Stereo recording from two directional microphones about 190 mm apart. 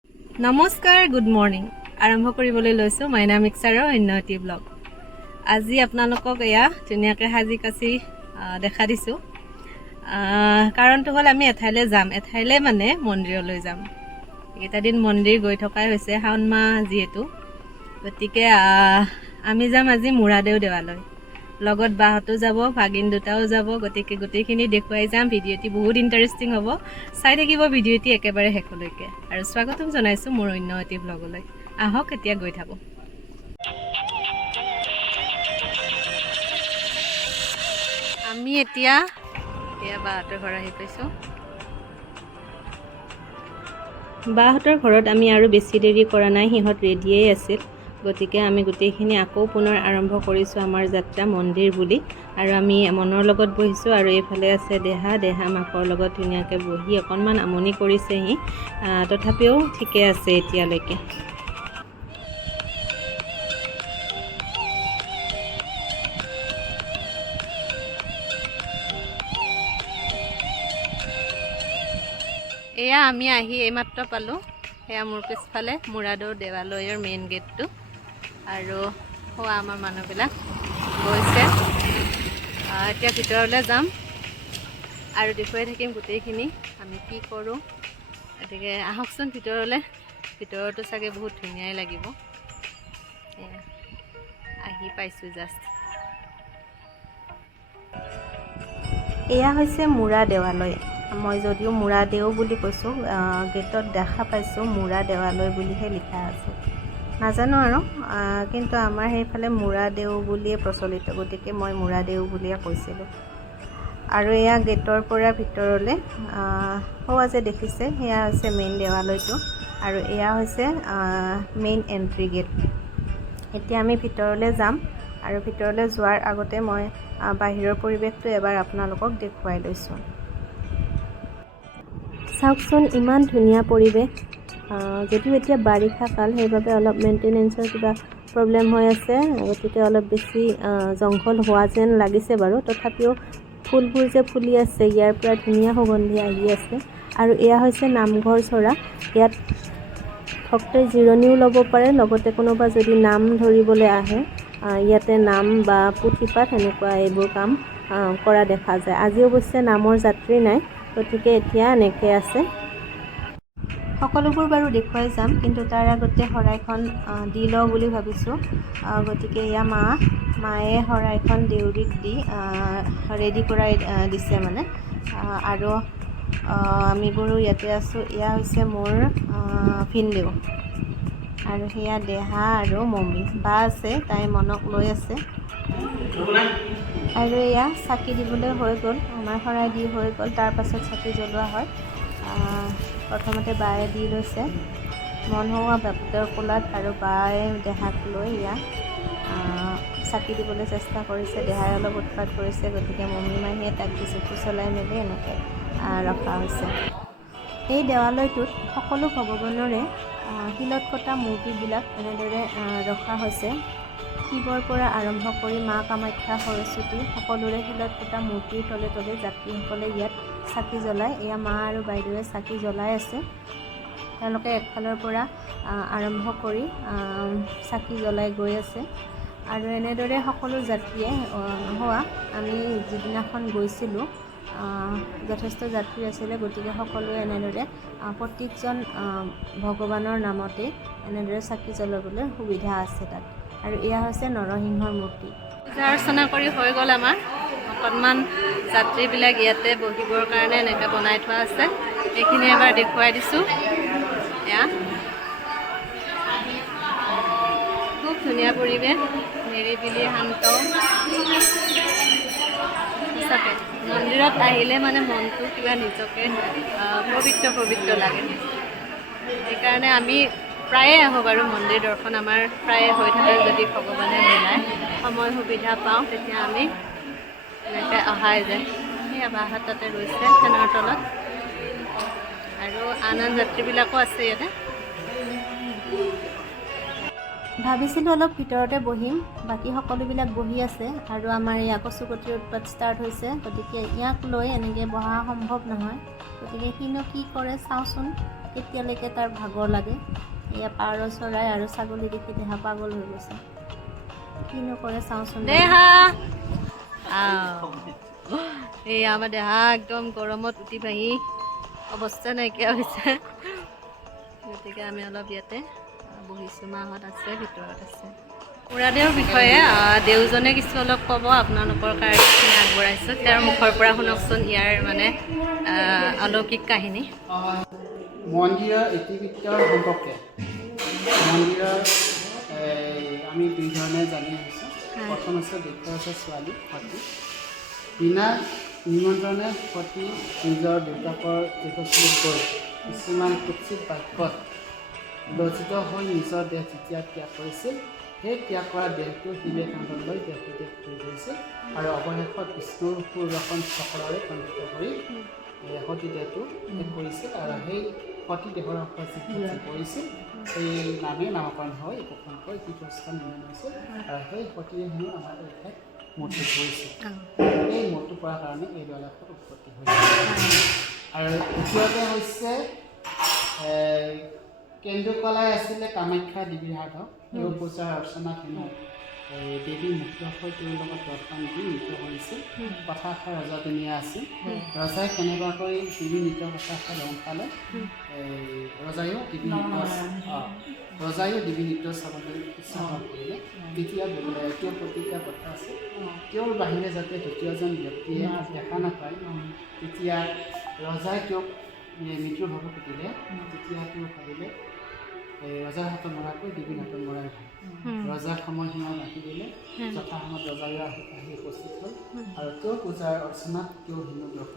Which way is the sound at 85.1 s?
10° right (ahead or behind).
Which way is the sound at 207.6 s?
20° right (ahead or behind).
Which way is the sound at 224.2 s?
15° right (ahead or behind).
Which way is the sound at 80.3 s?
45° right (ahead or behind).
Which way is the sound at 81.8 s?
55° left (ahead or behind).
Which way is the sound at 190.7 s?
40° right (ahead or behind).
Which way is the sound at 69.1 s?
25° right (ahead or behind).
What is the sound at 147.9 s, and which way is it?
Speech, 10° right (ahead or behind).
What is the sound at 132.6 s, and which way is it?
Speech, 55° right (ahead or behind).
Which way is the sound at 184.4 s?
10° right (ahead or behind).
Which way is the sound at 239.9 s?
15° right (ahead or behind).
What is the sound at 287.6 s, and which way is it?
Speech, 15° right (ahead or behind).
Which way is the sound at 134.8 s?
55° right (ahead or behind).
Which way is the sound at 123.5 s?
10° right (ahead or behind).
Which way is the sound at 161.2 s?
10° right (ahead or behind).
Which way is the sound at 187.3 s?
20° right (ahead or behind).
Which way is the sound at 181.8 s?
10° right (ahead or behind).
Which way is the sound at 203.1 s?
40° right (ahead or behind).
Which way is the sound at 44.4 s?
35° right (ahead or behind).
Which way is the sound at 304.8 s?
15° right (ahead or behind).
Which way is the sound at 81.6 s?
30° left (ahead or behind).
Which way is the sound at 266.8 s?
10° right (ahead or behind).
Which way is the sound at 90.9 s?
10° right (ahead or behind).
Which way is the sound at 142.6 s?
55° right (ahead or behind).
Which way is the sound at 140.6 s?
10° right (ahead or behind).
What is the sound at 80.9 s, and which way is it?
Vehicle, 25° right (ahead or behind).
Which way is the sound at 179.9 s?
10° right (ahead or behind).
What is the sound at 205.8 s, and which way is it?
Speech, 15° right (ahead or behind).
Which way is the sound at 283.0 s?
5° right (ahead or behind).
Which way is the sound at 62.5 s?
25° right (ahead or behind).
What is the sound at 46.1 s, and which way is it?
Speech, 35° right (ahead or behind).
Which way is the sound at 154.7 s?
10° right (ahead or behind).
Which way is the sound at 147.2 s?
10° right (ahead or behind).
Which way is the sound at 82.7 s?
10° right (ahead or behind).